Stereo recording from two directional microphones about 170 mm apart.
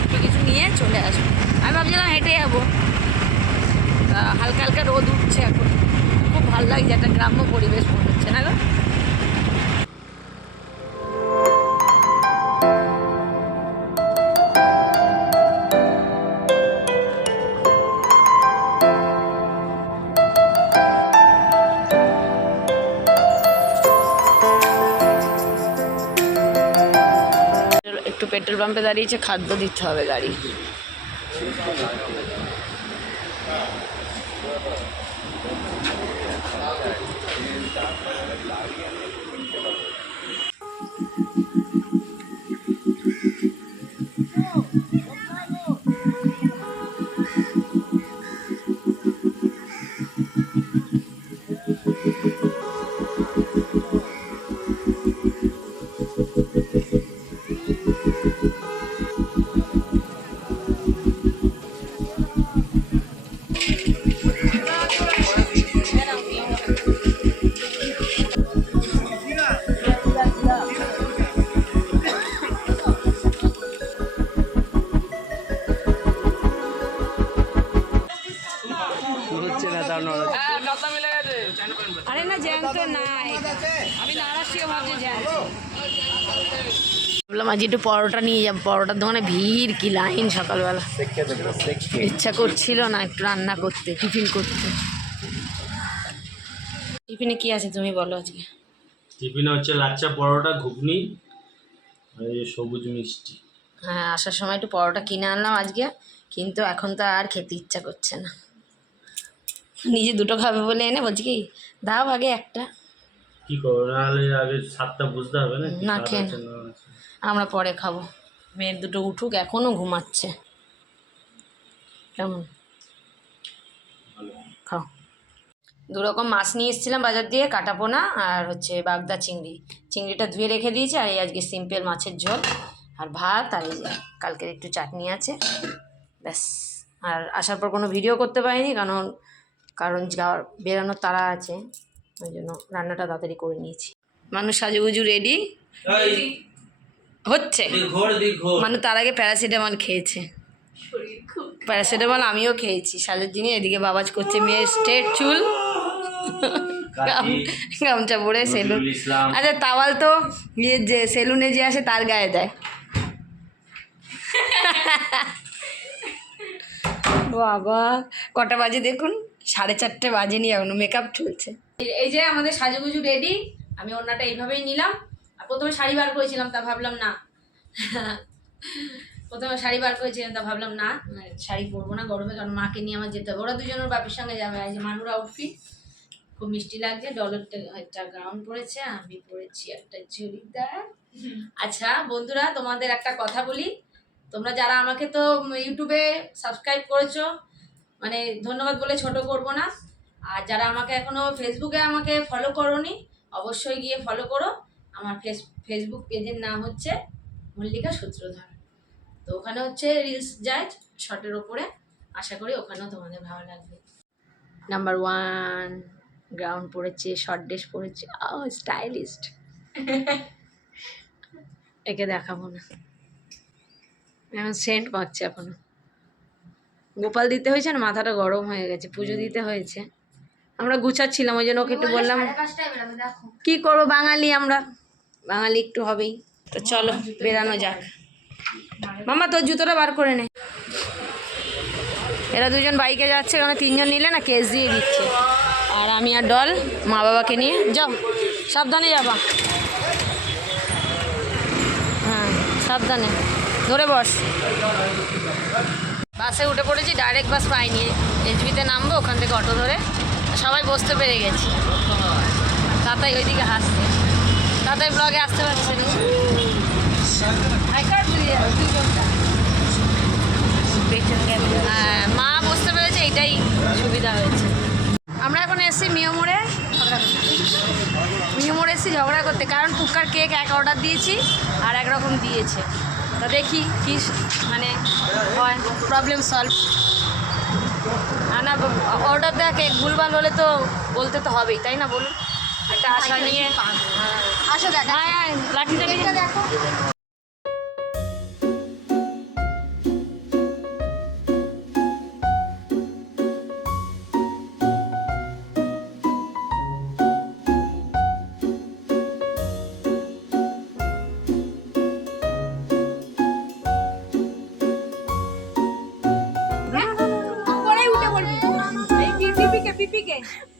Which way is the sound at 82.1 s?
40° right (ahead or behind).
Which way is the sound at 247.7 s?
20° left (ahead or behind).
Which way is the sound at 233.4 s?
10° right (ahead or behind).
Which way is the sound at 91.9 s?
15° left (ahead or behind).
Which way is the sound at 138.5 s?
10° right (ahead or behind).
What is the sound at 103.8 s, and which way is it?
Speech, 5° left (ahead or behind).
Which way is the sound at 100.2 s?
10° left (ahead or behind).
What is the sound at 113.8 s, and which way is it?
Speech, 5° right (ahead or behind).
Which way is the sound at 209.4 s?
5° left (ahead or behind).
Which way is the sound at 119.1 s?
30° left (ahead or behind).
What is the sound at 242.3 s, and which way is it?
A woman's voice, 15° left (ahead or behind).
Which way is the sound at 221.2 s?
5° left (ahead or behind).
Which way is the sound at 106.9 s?
5° left (ahead or behind).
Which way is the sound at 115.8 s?
10° left (ahead or behind).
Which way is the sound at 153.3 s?
5° right (ahead or behind).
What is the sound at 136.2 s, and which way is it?
Speech, 15° left (ahead or behind).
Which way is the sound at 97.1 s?
10° left (ahead or behind).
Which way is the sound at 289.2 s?
Centre (ahead or behind).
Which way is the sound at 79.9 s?
Centre (ahead or behind).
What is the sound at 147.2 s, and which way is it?
A woman's voice, centre (ahead or behind).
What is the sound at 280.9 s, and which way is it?
Speech, centre (ahead or behind).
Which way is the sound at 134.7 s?
5° left (ahead or behind).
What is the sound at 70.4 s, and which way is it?
Music, centre (ahead or behind).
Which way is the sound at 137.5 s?
15° left (ahead or behind).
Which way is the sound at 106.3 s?
20° right (ahead or behind).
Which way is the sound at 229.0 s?
Centre (ahead or behind).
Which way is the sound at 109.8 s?
10° left (ahead or behind).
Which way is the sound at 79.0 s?
25° right (ahead or behind).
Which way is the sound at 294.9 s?
30° right (ahead or behind).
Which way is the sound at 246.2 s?
5° left (ahead or behind).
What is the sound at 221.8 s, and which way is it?
A woman's voice, 5° left (ahead or behind).